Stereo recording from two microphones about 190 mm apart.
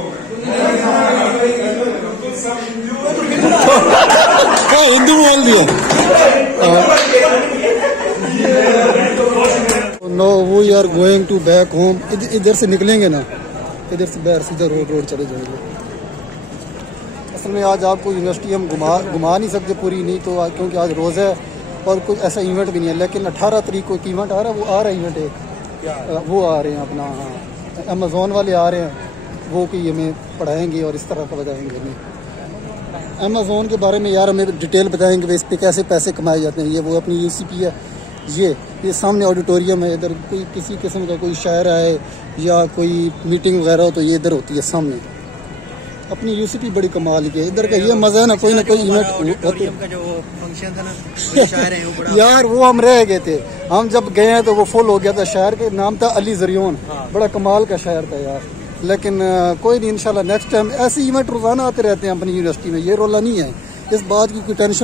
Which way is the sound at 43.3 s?
35° right (ahead or behind).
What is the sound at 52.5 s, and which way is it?
A man's voice, centre (ahead or behind).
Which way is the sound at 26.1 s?
5° left (ahead or behind).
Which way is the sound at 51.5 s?
60° right (ahead or behind).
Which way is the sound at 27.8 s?
5° left (ahead or behind).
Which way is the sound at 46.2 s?
35° right (ahead or behind).